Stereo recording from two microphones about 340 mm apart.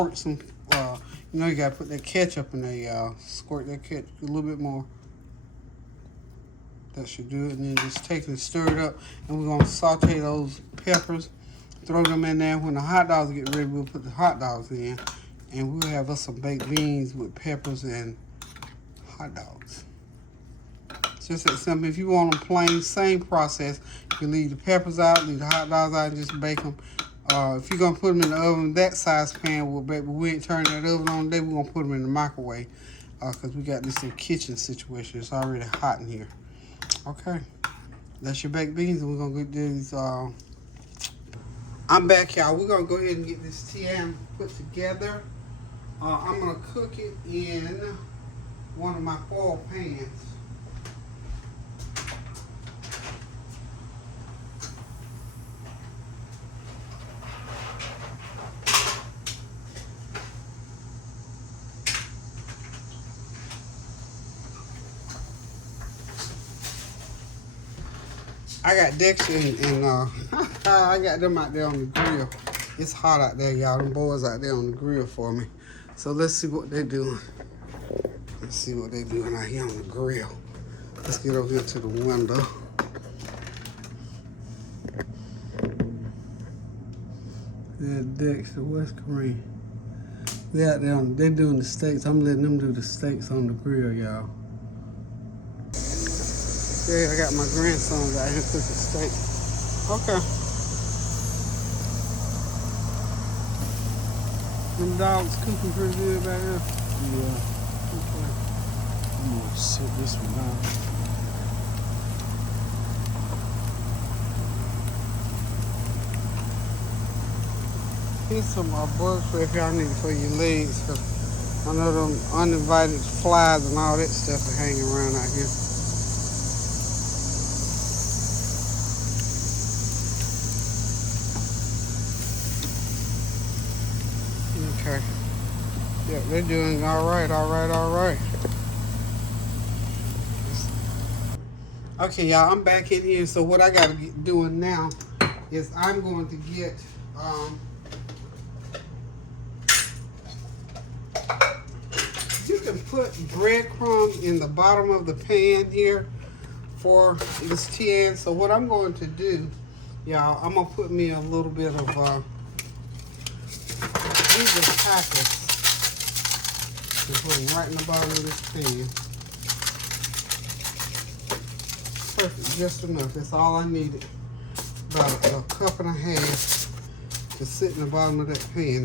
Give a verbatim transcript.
some, uh, you know, you gotta put that ketchup in there, y'all. Squirt that ketchup a little bit more. That should do it. And then just take it and stir it up. And we're gonna saute those peppers. Throw them in there. When the hot dogs get ready, we'll put the hot dogs in. And we'll have us some baked beans with peppers and hot dogs. It's just that simple. If you want them plain, same process. You leave the peppers out, leave the hot dogs out, and just bake them. Uh, if you're going to put them in the oven, that size pan will bake, but we ain't turning that oven on today. We're going to put them in the microwave because uh, we got this little kitchen situation. It's already hot in here. Okay. That's your baked beans, and we're going to get these. Uh, I'm back, y'all. We're going to go ahead and get this Tian put together. Uh, I'm going to cook it in one of my foil pans. I got Dexter and, and uh, I got them out there on the grill. It's hot out there, y'all. Them boys out there on the grill for me. So let's see what they're doing. Let's see what they're doing out here on the grill. Let's get over here to the window. Yeah, Dexter, West Korea. They out there on, they're doing the steaks. I'm letting them do the steaks on the grill, y'all. Okay, I got my grandsons out here cooking steak. Okay. Them dogs cooking pretty good back there. Yeah. Okay. I'm gonna sit this one out. Here's some uh, bug spray y'all need for your legs. Cause I know them uninvited flies and all that stuff are hanging around out here. Okay. Yeah, they're doing all right, all right, all right. Okay, y'all, I'm back in here. So what I got to get doing now is I'm going to get um, you can put breadcrumbs in the bottom of the pan here for this Tian. So what I'm going to do, y'all, I'm gonna put me a little bit of uh, these are packets. And put them right in the bottom of this pan. Perfect, just enough. That's all I needed. About a, a cup and a half to sit in the bottom of that pan.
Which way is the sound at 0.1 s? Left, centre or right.
Centre.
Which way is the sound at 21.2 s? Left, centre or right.
Centre.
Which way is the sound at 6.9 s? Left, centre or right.
Centre.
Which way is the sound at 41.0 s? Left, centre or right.
Centre.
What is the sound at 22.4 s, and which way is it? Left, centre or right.
Speech, centre.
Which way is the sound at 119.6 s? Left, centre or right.
Centre.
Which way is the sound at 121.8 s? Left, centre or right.
Centre.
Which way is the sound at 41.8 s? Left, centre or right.
Centre.